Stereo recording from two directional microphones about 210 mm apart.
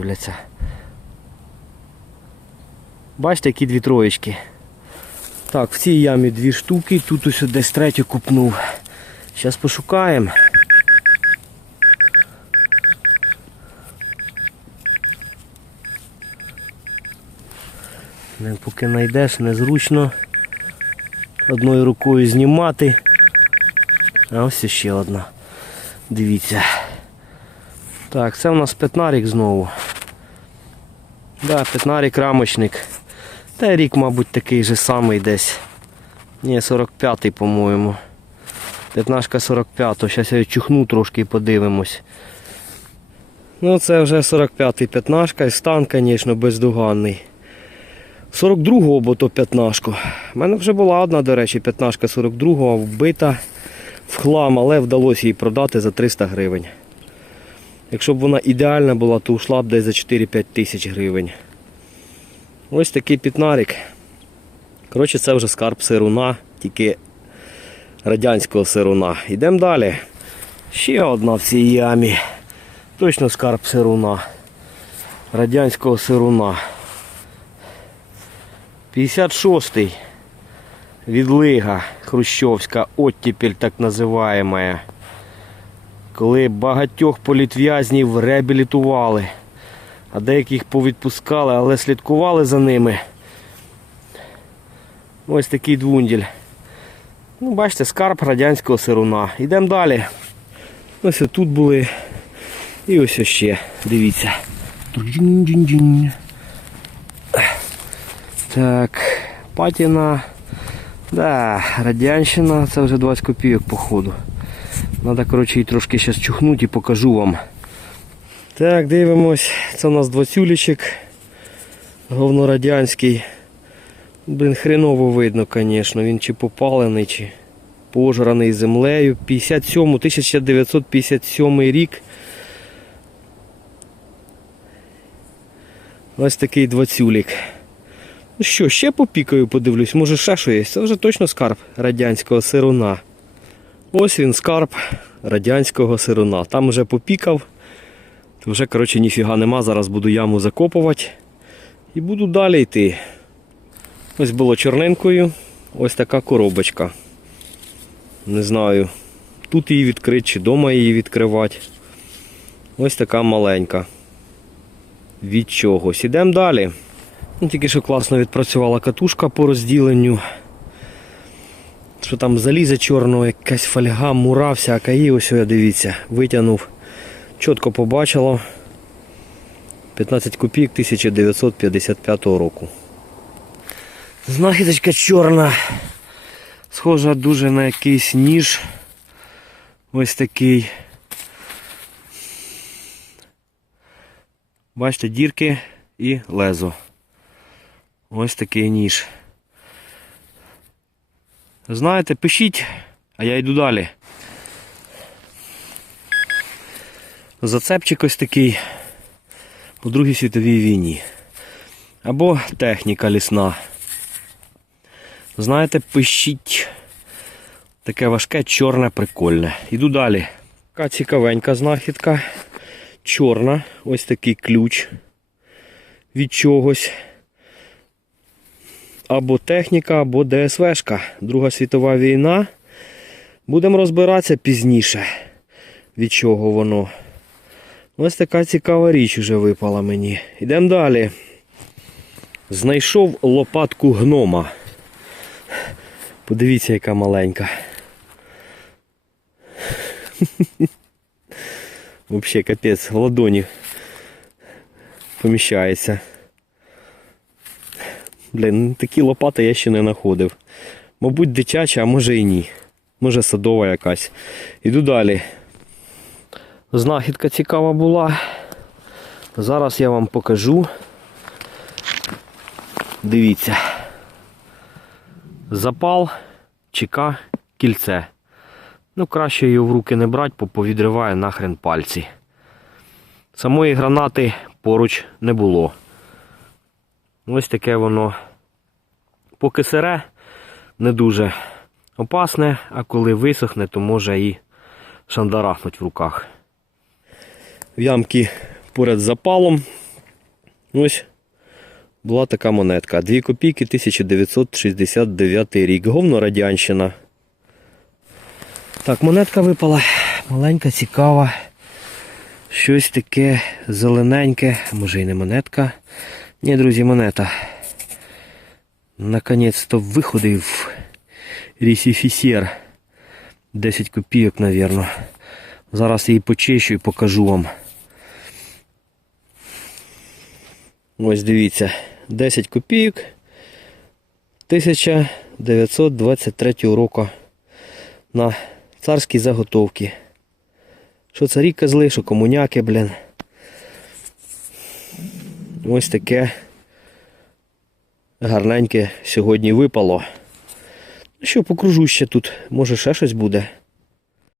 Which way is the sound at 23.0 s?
35° left (ahead or behind).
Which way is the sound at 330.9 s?
Centre (ahead or behind).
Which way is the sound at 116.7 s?
5° left (ahead or behind).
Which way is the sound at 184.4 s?
Centre (ahead or behind).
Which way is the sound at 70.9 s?
Centre (ahead or behind).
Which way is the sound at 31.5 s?
5° left (ahead or behind).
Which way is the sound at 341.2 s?
Centre (ahead or behind).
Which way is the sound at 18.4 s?
10° left (ahead or behind).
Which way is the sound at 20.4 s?
40° left (ahead or behind).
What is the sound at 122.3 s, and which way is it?
Speech, centre (ahead or behind).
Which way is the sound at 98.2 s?
5° left (ahead or behind).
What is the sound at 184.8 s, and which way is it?
Speech, 10° right (ahead or behind).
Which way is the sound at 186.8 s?
Centre (ahead or behind).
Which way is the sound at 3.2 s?
5° left (ahead or behind).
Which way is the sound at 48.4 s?
Centre (ahead or behind).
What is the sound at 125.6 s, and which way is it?
Speech, 10° right (ahead or behind).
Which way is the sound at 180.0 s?
5° right (ahead or behind).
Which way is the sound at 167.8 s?
10° right (ahead or behind).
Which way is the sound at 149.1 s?
Centre (ahead or behind).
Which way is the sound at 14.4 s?
35° left (ahead or behind).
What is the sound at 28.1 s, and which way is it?
Speech, 5° left (ahead or behind).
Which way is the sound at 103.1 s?
Centre (ahead or behind).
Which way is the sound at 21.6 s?
5° left (ahead or behind).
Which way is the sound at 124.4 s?
5° left (ahead or behind).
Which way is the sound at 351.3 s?
Centre (ahead or behind).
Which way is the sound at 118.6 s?
5° left (ahead or behind).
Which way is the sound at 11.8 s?
40° left (ahead or behind).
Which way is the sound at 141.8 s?
Centre (ahead or behind).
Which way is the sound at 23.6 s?
35° left (ahead or behind).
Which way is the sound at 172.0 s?
Centre (ahead or behind).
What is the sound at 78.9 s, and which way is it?
Speech, 5° left (ahead or behind).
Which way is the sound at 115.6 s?
55° left (ahead or behind).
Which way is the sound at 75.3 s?
Centre (ahead or behind).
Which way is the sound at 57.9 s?
Centre (ahead or behind).